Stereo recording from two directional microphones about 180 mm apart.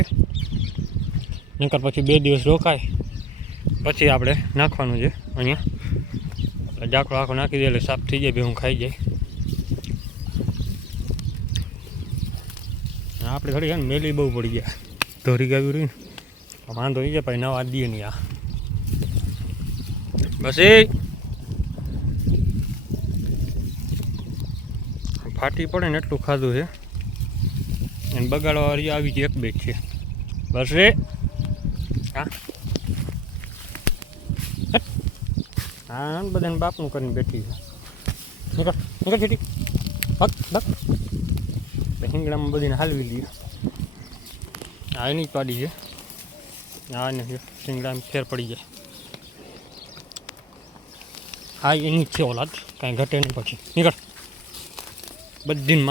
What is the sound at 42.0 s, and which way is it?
Speech, 15° left (ahead or behind).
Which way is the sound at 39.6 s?
30° left (ahead or behind).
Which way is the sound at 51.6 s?
25° right (ahead or behind).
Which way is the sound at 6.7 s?
10° right (ahead or behind).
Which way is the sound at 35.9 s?
15° left (ahead or behind).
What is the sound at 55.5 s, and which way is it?
Speech, 25° right (ahead or behind).